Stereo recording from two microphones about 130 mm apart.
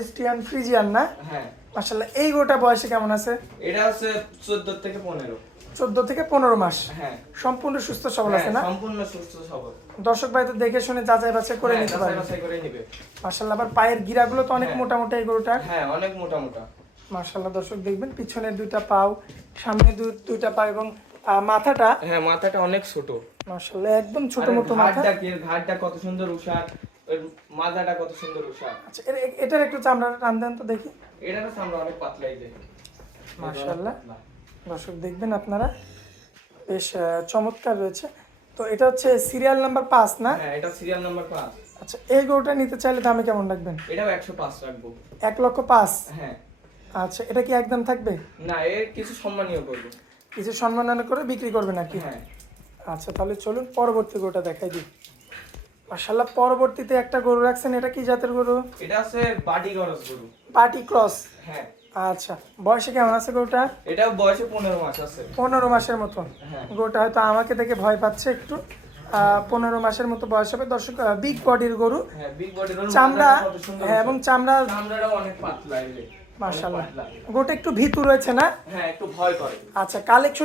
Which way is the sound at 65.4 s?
20° right (ahead or behind).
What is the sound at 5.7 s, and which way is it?
A woman's voice, 20° right (ahead or behind).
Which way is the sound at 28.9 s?
20° right (ahead or behind).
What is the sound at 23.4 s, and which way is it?
A woman's voice, 20° right (ahead or behind).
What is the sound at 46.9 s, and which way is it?
A woman's voice, 25° right (ahead or behind).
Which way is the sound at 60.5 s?
30° right (ahead or behind).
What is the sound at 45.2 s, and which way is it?
A woman's voice, 25° right (ahead or behind).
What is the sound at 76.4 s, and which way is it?
Speech, 20° right (ahead or behind).